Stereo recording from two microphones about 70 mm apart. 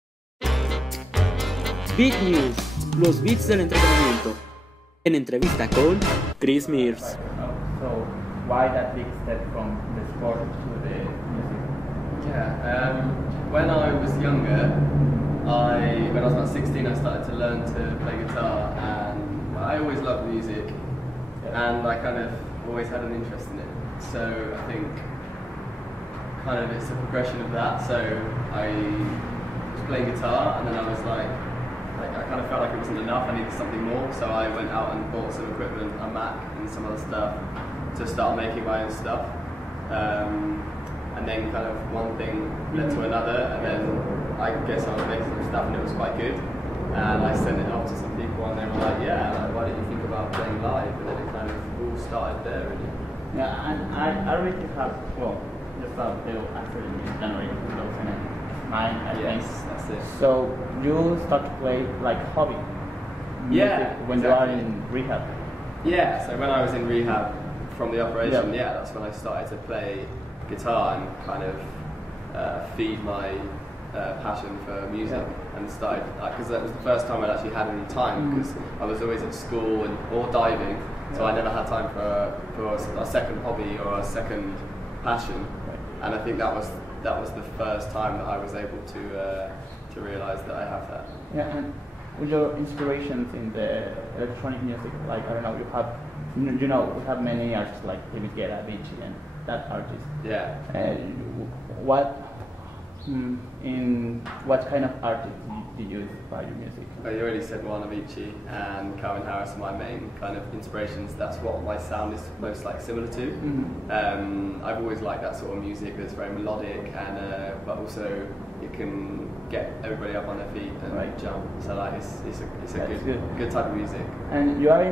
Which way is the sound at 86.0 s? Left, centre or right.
Centre.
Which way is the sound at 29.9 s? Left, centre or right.
Centre.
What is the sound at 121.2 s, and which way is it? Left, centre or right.
Speech, centre.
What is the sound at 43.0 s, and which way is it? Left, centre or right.
Speech, centre.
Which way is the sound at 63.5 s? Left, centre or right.
Centre.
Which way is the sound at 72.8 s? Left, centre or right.
Centre.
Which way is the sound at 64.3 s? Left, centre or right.
Right.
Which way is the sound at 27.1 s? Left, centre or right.
Centre.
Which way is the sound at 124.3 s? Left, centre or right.
Right.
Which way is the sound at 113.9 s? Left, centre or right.
Centre.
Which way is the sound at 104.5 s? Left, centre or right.
Right.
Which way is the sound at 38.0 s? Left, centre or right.
Centre.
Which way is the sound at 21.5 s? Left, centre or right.
Centre.